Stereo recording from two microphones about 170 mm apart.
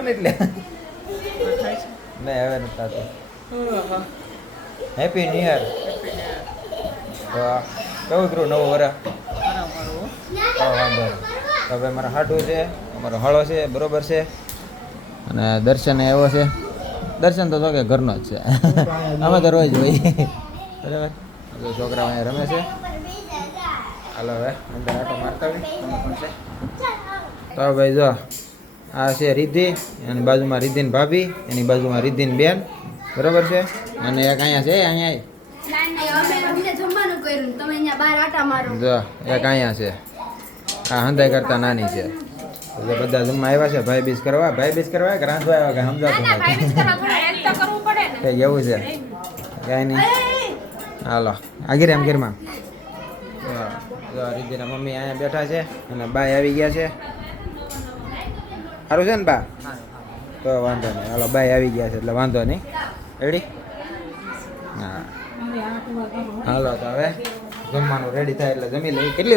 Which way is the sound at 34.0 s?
30° left (ahead or behind).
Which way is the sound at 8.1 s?
5° left (ahead or behind).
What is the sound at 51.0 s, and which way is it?
Speech, 25° left (ahead or behind).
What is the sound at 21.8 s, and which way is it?
Speech, 15° left (ahead or behind).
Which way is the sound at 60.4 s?
10° left (ahead or behind).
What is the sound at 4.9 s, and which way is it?
A man's voice, 5° left (ahead or behind).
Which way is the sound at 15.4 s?
25° left (ahead or behind).